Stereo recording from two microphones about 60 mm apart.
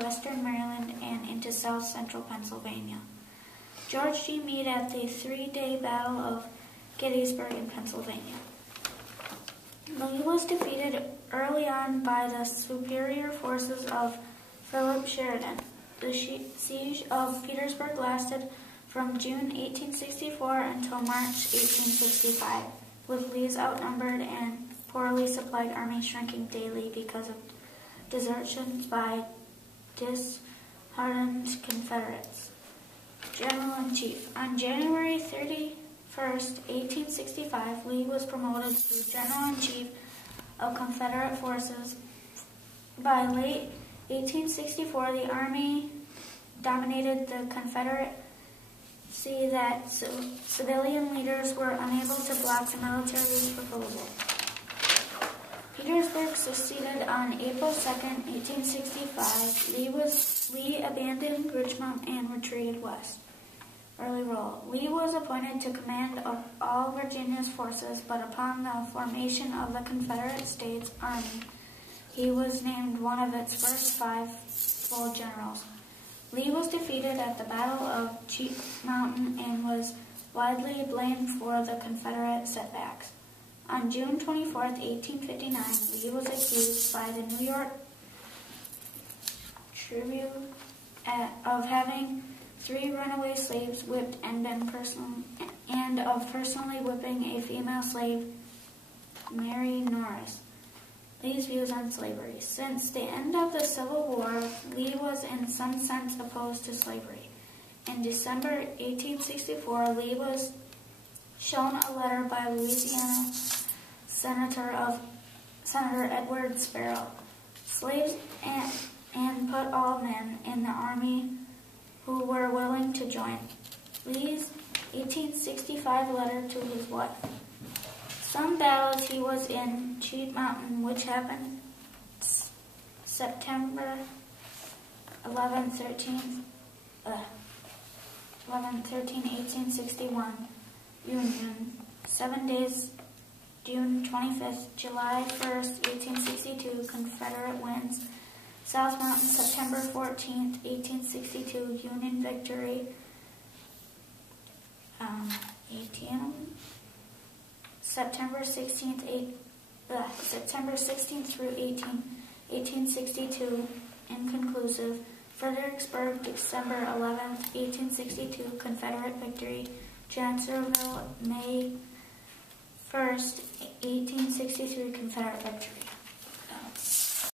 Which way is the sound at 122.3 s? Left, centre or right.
Centre.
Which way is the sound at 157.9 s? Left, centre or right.
Left.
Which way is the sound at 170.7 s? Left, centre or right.
Centre.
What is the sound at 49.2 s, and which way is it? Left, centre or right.
A woman's voice, left.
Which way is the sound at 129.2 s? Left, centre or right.
Left.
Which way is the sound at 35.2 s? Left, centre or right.
Left.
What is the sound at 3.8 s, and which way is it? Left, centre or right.
A woman's voice, left.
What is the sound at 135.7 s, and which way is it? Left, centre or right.
A woman's voice, left.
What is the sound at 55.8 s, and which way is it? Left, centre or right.
A woman's voice, left.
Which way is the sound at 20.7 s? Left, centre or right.
Left.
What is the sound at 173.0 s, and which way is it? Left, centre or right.
Speech, left.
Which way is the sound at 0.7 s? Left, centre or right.
Left.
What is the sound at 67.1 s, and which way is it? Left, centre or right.
A woman's voice, left.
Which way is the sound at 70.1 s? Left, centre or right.
Centre.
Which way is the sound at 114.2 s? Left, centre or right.
Left.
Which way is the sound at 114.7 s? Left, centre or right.
Left.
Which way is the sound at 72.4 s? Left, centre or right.
Left.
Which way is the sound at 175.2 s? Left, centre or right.
Centre.